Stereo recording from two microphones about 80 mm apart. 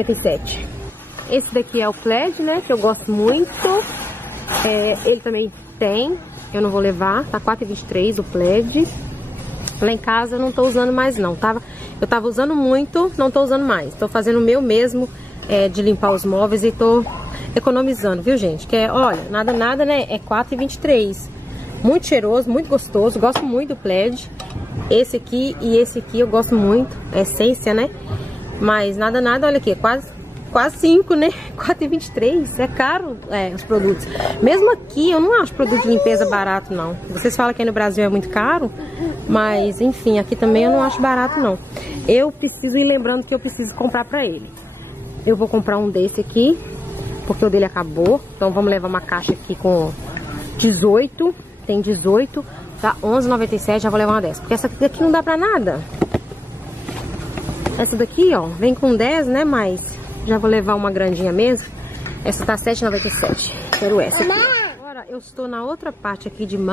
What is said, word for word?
cinquenta e sete. Esse daqui é o plaid, né, que eu gosto muito. É, ele também tem, eu não vou levar, tá quatro e vinte e três o plaid. Lá em casa eu não tô usando mais não, tava, eu tava usando muito, não tô usando mais. Tô fazendo o meu mesmo é, de limpar os móveis e tô economizando, viu gente? Que é, olha, nada, nada, né, é quatro e vinte e três. Muito cheiroso, muito gostoso, gosto muito do plaid. Esse aqui e esse aqui eu gosto muito, é essência, né? Mas nada, nada, olha aqui, quase, quase cinco, né? quatro e vinte e três, é caro é, os produtos. Mesmo aqui eu não acho produto de limpeza barato, não. Vocês falam que aí no Brasil é muito caro, mas enfim, aqui também eu não acho barato, não. Eu preciso ir lembrando que eu preciso comprar pra ele. Eu vou comprar um desse aqui, porque o dele acabou. Então vamos levar uma caixa aqui com dezoito. Tem dezoito, tá? onze e noventa e sete, já vou levar uma dessa. Porque essa daqui não dá pra nada. Essa daqui, ó, vem com dez, né? Mas já vou levar uma grandinha mesmo. Essa tá sete e noventa e sete. Quero essa aqui. Agora eu estou na outra parte aqui de mão.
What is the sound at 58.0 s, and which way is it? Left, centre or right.
Speech, left.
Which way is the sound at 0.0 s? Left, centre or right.
Left.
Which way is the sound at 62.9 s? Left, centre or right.
Left.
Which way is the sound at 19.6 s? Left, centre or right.
Centre.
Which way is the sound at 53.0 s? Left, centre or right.
Centre.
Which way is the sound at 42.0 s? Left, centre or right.
Left.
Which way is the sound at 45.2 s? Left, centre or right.
Left.